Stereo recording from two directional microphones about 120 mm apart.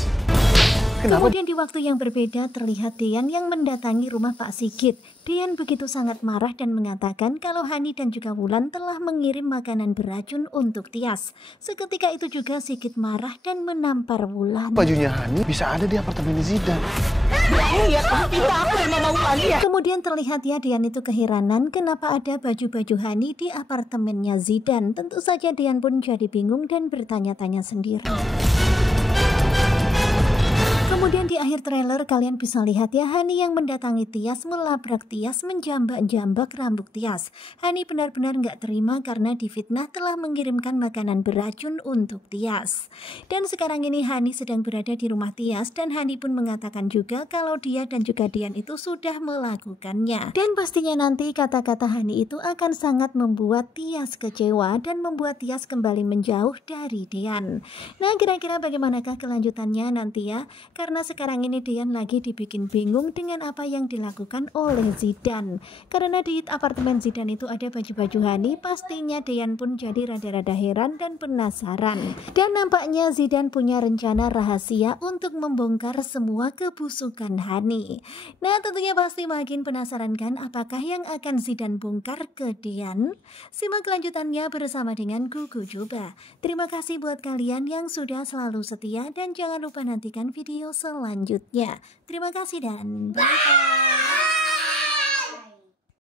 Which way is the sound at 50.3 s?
40° left (ahead or behind).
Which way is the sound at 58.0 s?
45° left (ahead or behind).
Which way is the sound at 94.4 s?
5° left (ahead or behind).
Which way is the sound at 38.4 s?
40° left (ahead or behind).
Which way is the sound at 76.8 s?
45° left (ahead or behind).